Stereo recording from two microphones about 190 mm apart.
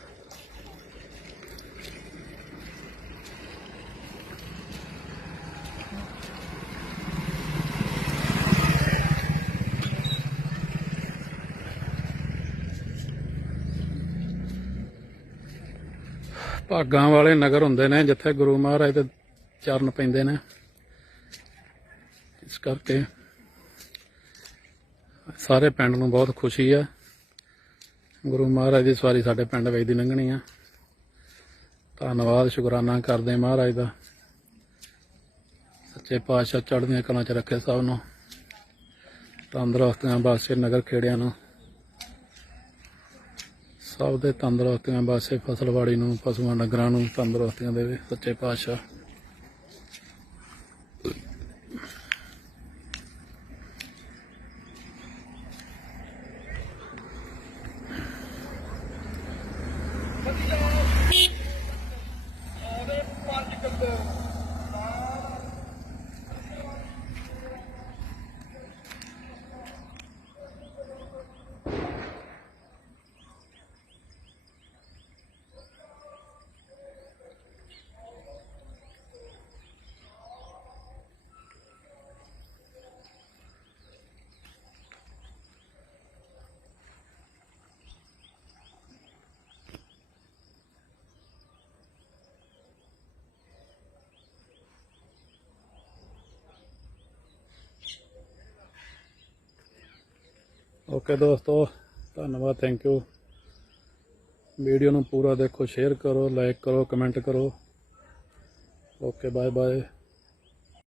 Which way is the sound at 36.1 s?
Centre (ahead or behind).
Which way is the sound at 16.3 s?
Centre (ahead or behind).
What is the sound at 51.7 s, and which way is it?
Biting, centre (ahead or behind).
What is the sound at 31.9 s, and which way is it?
A man's voice, centre (ahead or behind).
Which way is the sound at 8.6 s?
45° right (ahead or behind).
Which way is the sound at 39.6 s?
5° left (ahead or behind).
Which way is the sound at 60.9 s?
35° left (ahead or behind).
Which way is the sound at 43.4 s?
Centre (ahead or behind).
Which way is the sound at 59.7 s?
10° left (ahead or behind).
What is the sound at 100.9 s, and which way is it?
Speech, centre (ahead or behind).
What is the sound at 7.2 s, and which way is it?
Vehicle, centre (ahead or behind).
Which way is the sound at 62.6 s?
25° left (ahead or behind).